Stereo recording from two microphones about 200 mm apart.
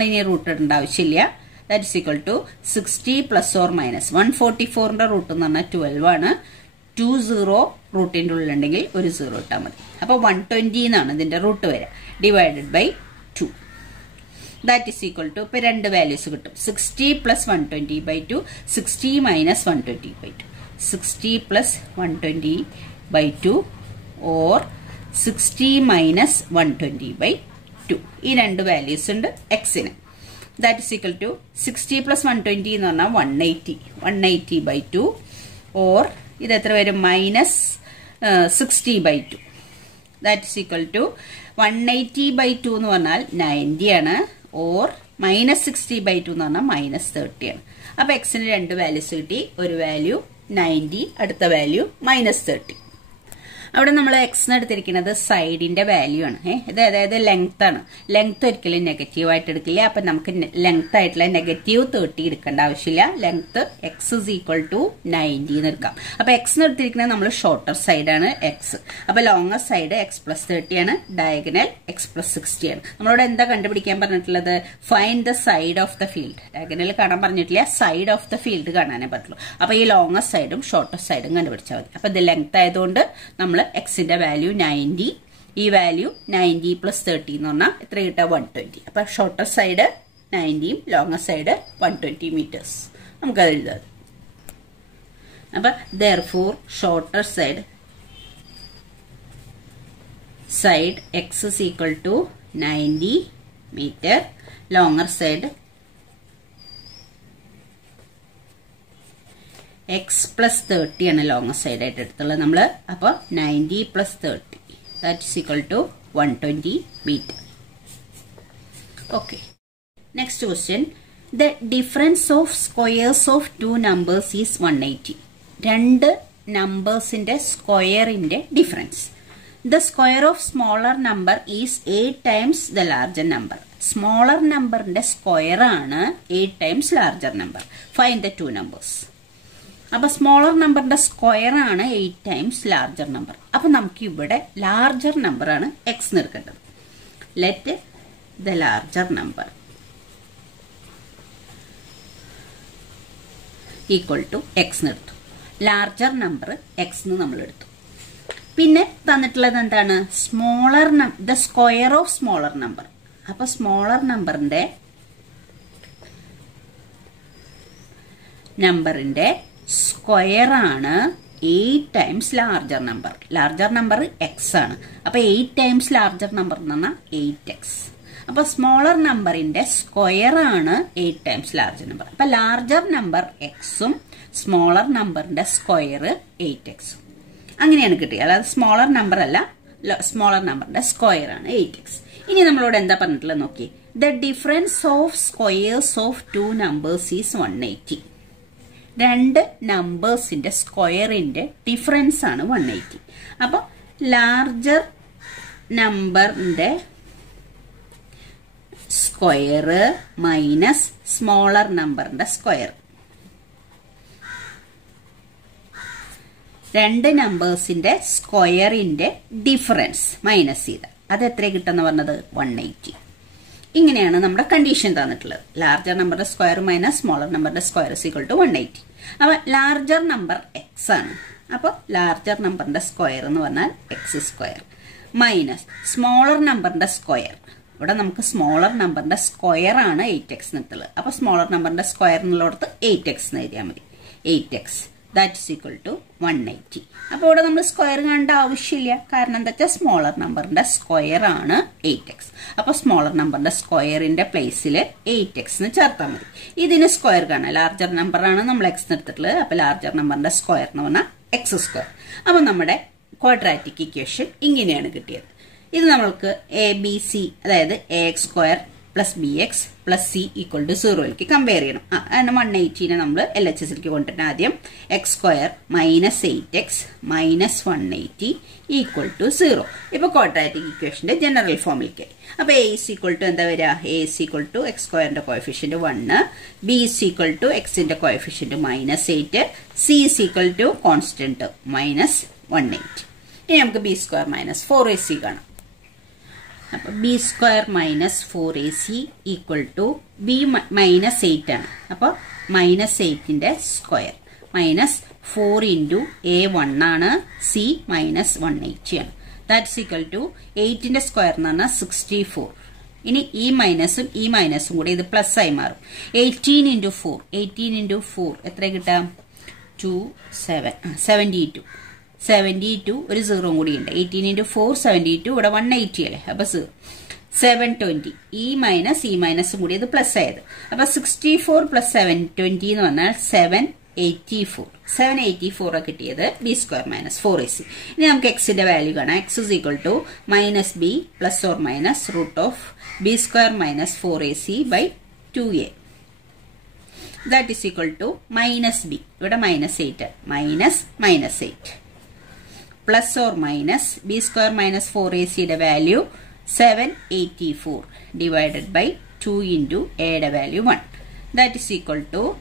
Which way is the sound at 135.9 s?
55° right (ahead or behind).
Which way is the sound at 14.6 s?
50° right (ahead or behind).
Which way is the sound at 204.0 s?
60° right (ahead or behind).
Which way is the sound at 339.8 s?
55° right (ahead or behind).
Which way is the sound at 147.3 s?
60° right (ahead or behind).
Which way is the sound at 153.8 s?
60° right (ahead or behind).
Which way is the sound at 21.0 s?
45° right (ahead or behind).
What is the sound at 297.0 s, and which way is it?
Speech, 60° right (ahead or behind).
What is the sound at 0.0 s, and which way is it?
Speech, 55° right (ahead or behind).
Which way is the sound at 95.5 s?
60° right (ahead or behind).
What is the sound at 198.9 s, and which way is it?
A woman's voice, 55° right (ahead or behind).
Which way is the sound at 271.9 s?
55° right (ahead or behind).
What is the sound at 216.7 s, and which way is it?
A woman's voice, 55° right (ahead or behind).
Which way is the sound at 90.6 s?
60° right (ahead or behind).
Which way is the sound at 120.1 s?
55° right (ahead or behind).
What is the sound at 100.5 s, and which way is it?
A woman's voice, 60° right (ahead or behind).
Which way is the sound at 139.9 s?
60° right (ahead or behind).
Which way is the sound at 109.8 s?
60° right (ahead or behind).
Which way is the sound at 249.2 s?
50° right (ahead or behind).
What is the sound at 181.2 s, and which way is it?
A woman's voice, 50° right (ahead or behind).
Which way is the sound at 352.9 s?
55° right (ahead or behind).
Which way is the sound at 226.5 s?
55° right (ahead or behind).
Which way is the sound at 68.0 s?
55° right (ahead or behind).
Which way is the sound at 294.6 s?
50° right (ahead or behind).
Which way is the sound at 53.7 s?
60° right (ahead or behind).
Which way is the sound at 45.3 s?
50° right (ahead or behind).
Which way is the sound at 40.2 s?
50° right (ahead or behind).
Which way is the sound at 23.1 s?
45° right (ahead or behind).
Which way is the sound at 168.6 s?
55° right (ahead or behind).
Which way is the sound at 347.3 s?
55° right (ahead or behind).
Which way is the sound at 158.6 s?
60° right (ahead or behind).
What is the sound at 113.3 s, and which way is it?
Speech, 60° right (ahead or behind).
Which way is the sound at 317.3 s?
50° right (ahead or behind).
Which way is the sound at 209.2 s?
55° right (ahead or behind).